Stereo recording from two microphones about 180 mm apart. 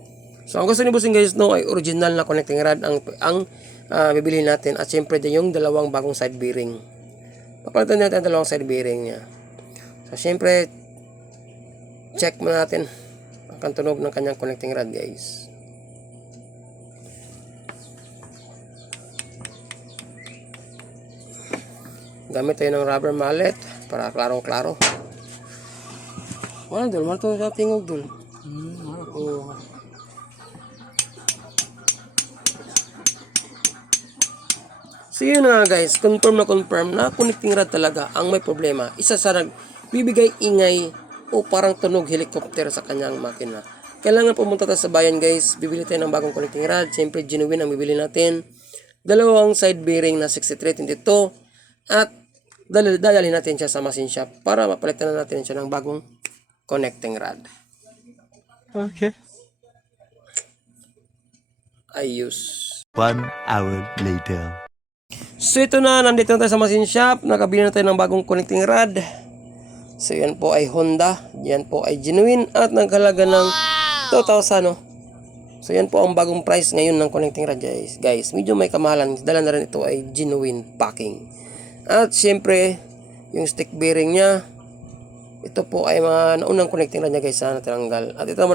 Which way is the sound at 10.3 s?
5° right (ahead or behind).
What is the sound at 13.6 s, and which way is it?
Speech, 5° right (ahead or behind).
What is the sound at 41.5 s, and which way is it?
Speech, 5° right (ahead or behind).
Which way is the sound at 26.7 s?
Centre (ahead or behind).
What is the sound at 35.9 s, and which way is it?
Speech, 10° right (ahead or behind).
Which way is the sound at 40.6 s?
20° left (ahead or behind).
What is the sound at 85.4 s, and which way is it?
Speech, 5° right (ahead or behind).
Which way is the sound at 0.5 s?
5° right (ahead or behind).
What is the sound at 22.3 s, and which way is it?
Speech, 5° right (ahead or behind).